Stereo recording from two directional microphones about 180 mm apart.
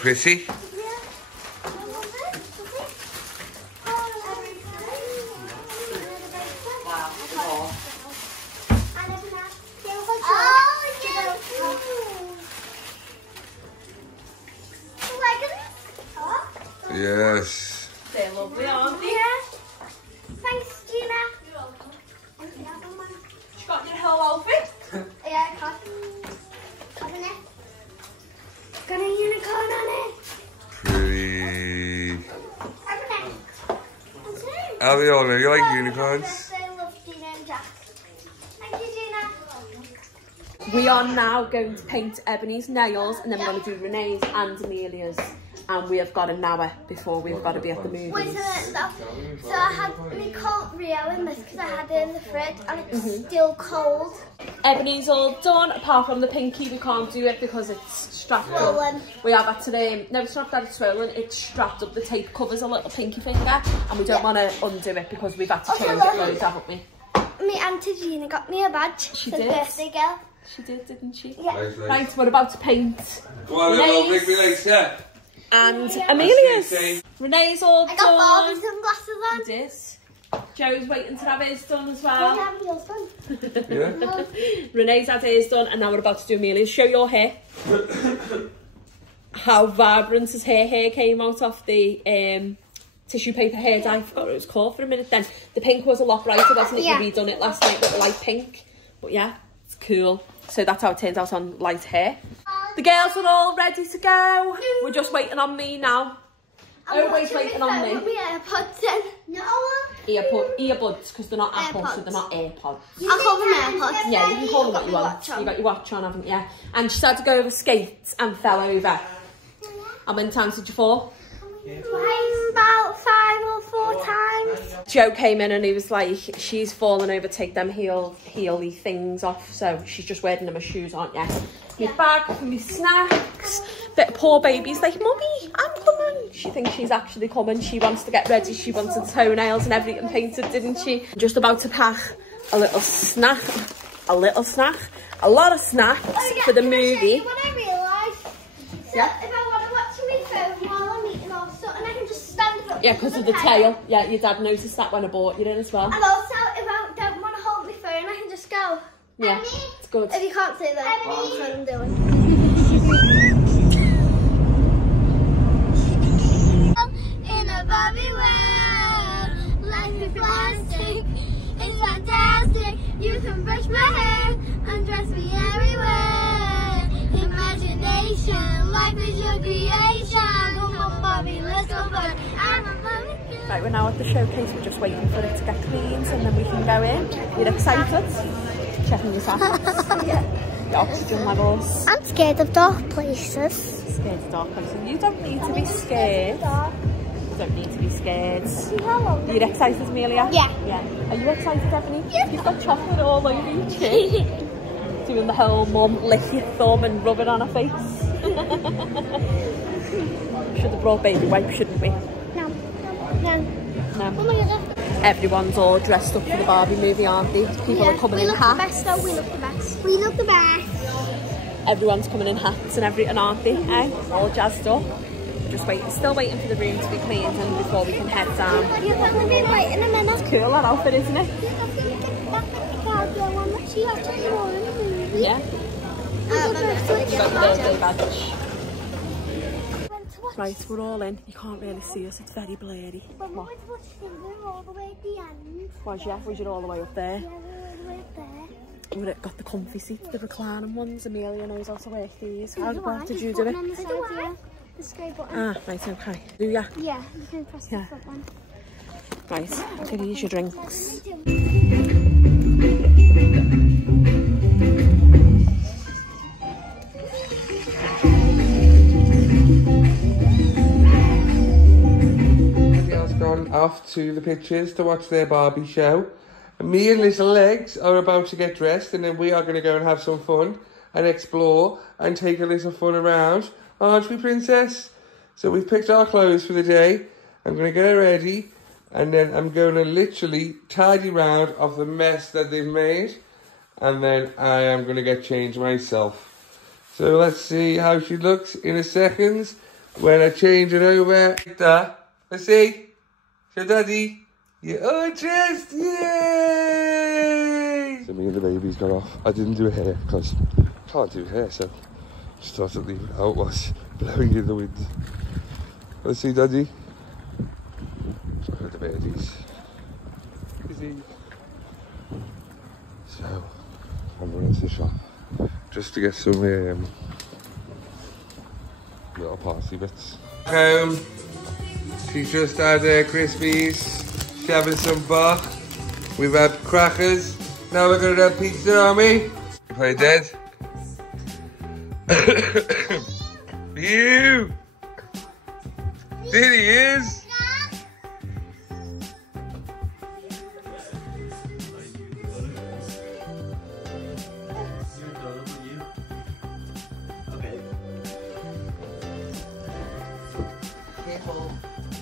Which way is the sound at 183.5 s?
10° left (ahead or behind).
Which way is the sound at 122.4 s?
10° right (ahead or behind).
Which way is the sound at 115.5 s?
25° left (ahead or behind).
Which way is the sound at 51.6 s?
5° right (ahead or behind).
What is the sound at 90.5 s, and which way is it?
A woman's voice, 35° left (ahead or behind).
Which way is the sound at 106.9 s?
15° left (ahead or behind).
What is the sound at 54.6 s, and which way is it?
A woman's voice, 30° left (ahead or behind).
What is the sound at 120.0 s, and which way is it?
A woman's voice, 25° left (ahead or behind).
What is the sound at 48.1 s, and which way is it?
A child's voice, 10° right (ahead or behind).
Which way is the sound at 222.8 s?
Centre (ahead or behind).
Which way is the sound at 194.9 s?
10° left (ahead or behind).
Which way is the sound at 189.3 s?
20° left (ahead or behind).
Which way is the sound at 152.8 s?
30° left (ahead or behind).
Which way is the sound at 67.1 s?
Centre (ahead or behind).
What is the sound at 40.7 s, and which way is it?
A woman's voice, 15° left (ahead or behind).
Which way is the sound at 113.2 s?
Centre (ahead or behind).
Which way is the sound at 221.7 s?
30° right (ahead or behind).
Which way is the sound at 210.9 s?
10° left (ahead or behind).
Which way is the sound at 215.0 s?
5° left (ahead or behind).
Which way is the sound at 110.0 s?
30° left (ahead or behind).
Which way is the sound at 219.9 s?
15° right (ahead or behind).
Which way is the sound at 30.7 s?
15° left (ahead or behind).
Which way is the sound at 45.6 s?
15° left (ahead or behind).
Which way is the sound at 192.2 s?
Centre (ahead or behind).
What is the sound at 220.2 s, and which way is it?
Speech, 40° right (ahead or behind).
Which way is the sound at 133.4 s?
Centre (ahead or behind).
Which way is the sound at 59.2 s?
20° left (ahead or behind).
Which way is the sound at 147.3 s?
45° right (ahead or behind).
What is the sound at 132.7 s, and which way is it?
Speech, 20° right (ahead or behind).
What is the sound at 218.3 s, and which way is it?
A woman's voice, 15° left (ahead or behind).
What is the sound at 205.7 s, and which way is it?
A woman's voice, 15° left (ahead or behind).